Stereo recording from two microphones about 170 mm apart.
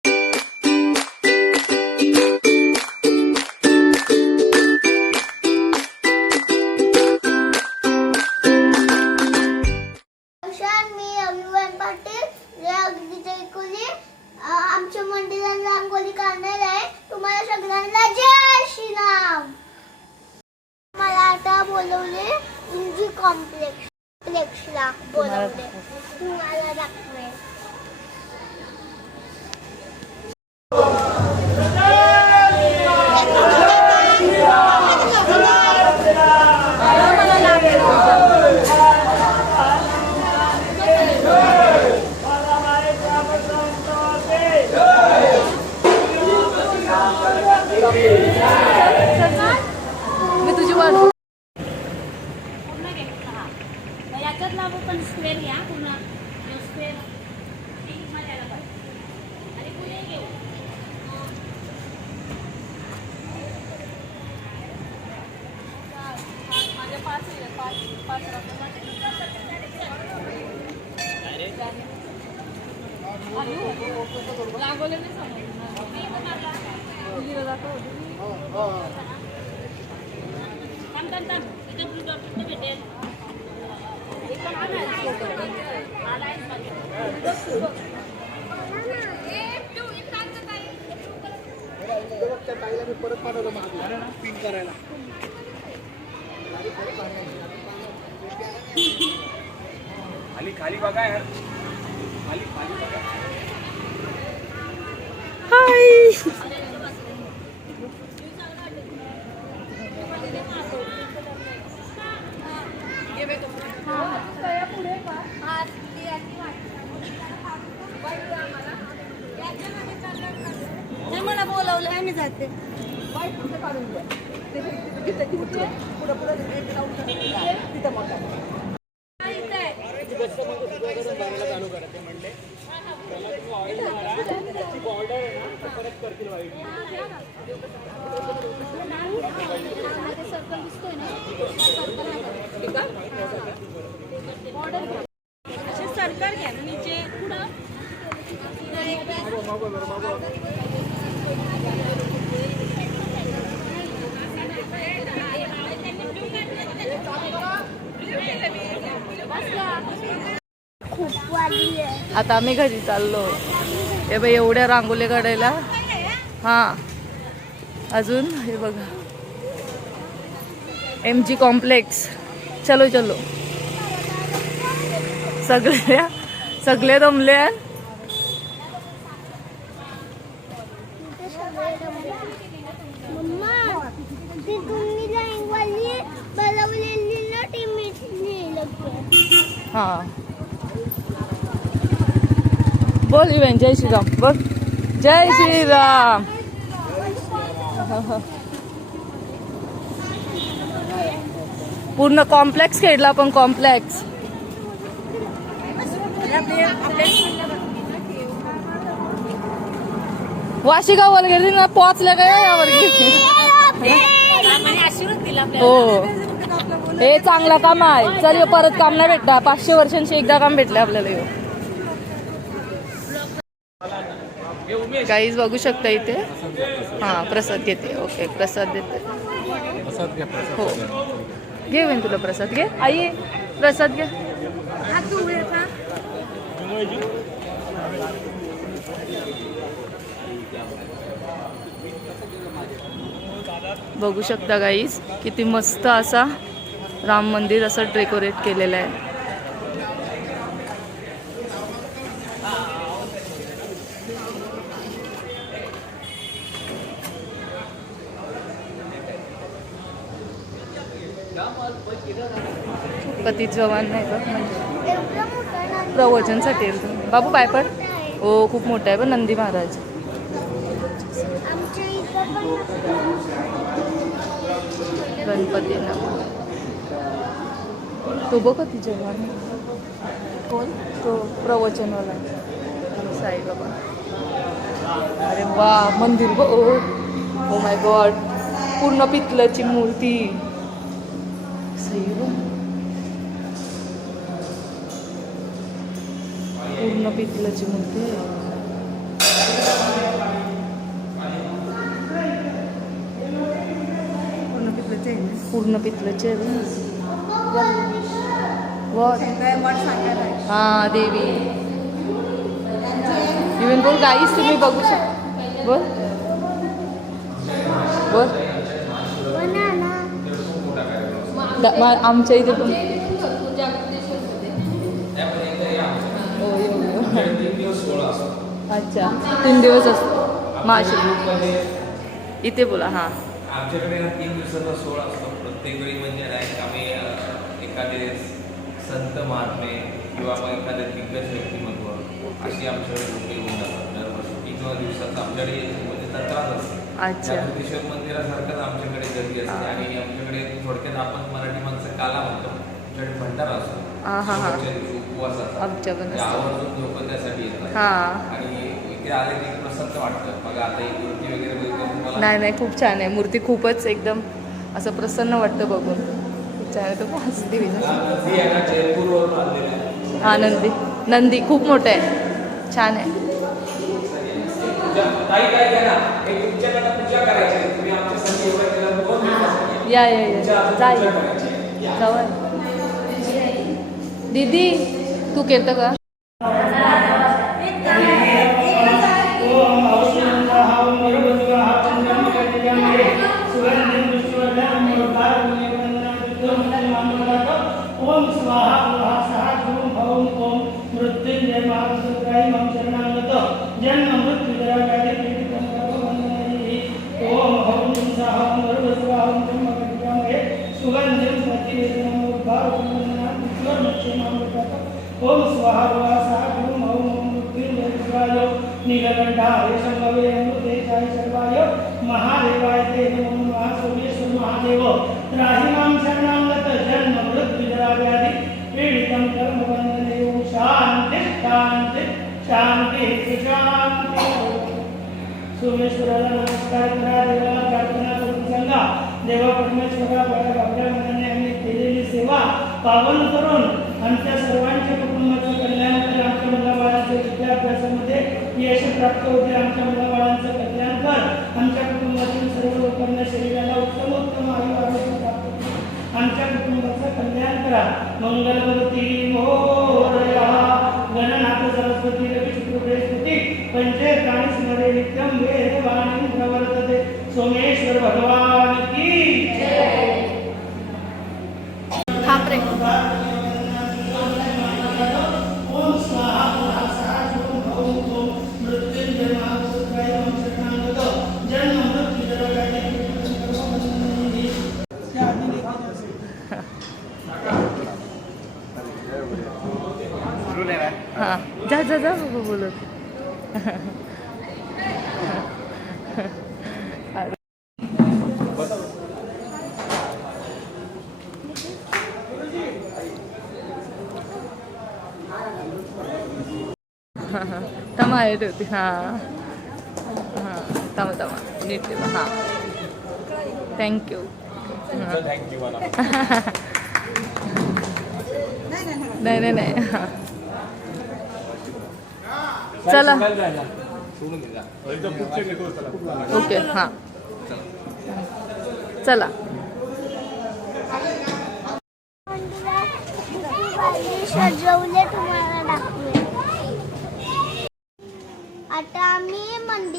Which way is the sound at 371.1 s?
Centre (ahead or behind).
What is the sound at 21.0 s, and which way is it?
Child singing, 20° left (ahead or behind).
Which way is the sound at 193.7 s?
20° left (ahead or behind).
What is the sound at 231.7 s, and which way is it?
Speech, 15° left (ahead or behind).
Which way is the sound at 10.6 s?
20° left (ahead or behind).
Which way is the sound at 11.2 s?
5° left (ahead or behind).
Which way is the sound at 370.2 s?
10° left (ahead or behind).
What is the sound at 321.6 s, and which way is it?
A woman's voice, 25° left (ahead or behind).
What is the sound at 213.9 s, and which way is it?
Speech, 40° left (ahead or behind).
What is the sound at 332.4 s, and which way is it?
Speech, 10° left (ahead or behind).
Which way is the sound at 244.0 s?
5° left (ahead or behind).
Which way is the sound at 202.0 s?
10° left (ahead or behind).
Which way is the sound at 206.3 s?
90° left.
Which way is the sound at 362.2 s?
15° left (ahead or behind).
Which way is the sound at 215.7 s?
20° left (ahead or behind).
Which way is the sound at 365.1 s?
10° right (ahead or behind).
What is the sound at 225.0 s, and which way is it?
A woman's voice, centre (ahead or behind).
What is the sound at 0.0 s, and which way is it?
Music, 5° left (ahead or behind).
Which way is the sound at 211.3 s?
25° left (ahead or behind).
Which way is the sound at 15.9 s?
5° left (ahead or behind).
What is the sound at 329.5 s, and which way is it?
Speech, 15° left (ahead or behind).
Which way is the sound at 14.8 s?
25° left (ahead or behind).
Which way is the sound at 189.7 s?
15° left (ahead or behind).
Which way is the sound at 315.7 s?
Centre (ahead or behind).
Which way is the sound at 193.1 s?
15° left (ahead or behind).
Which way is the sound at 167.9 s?
5° right (ahead or behind).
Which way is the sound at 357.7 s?
15° left (ahead or behind).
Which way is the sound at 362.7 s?
Centre (ahead or behind).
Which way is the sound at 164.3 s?
5° left (ahead or behind).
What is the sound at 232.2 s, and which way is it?
A woman's voice, 5° left (ahead or behind).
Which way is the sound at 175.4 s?
10° left (ahead or behind).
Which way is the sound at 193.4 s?
35° left (ahead or behind).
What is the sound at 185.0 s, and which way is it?
Children playing, 40° left (ahead or behind).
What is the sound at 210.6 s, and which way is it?
A man's voice, 25° left (ahead or behind).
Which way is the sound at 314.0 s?
Centre (ahead or behind).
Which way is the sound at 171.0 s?
20° left (ahead or behind).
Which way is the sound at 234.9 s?
65° right (ahead or behind).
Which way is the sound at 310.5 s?
Centre (ahead or behind).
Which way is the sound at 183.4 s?
35° left (ahead or behind).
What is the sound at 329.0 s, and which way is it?
A woman's voice, 40° left (ahead or behind).